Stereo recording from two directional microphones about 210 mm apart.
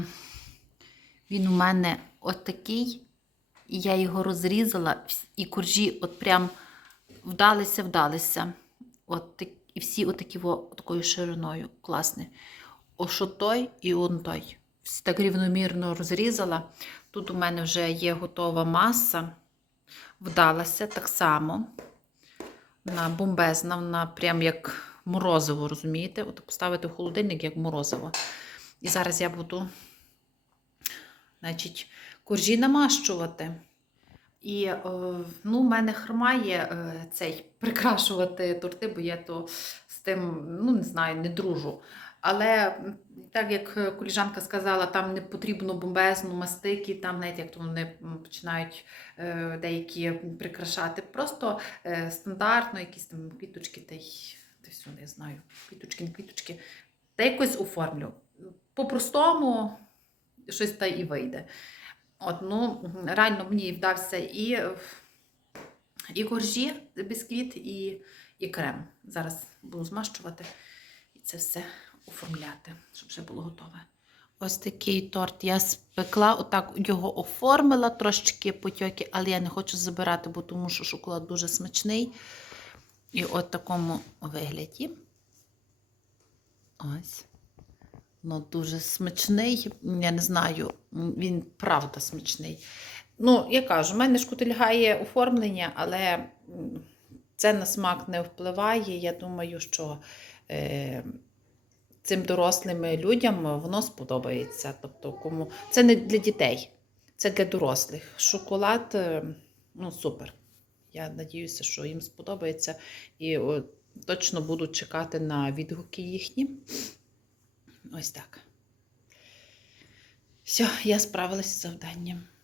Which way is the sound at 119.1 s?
Centre (ahead or behind).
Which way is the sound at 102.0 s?
Centre (ahead or behind).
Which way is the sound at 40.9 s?
Centre (ahead or behind).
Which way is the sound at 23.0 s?
Centre (ahead or behind).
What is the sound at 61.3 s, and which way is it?
Speech, 5° right (ahead or behind).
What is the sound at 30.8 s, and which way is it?
Speech, centre (ahead or behind).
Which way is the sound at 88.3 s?
15° left (ahead or behind).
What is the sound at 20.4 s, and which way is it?
Speech, centre (ahead or behind).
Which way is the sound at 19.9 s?
Centre (ahead or behind).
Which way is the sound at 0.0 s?
15° right (ahead or behind).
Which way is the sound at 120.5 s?
Centre (ahead or behind).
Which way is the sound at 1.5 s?
10° right (ahead or behind).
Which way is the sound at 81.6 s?
Centre (ahead or behind).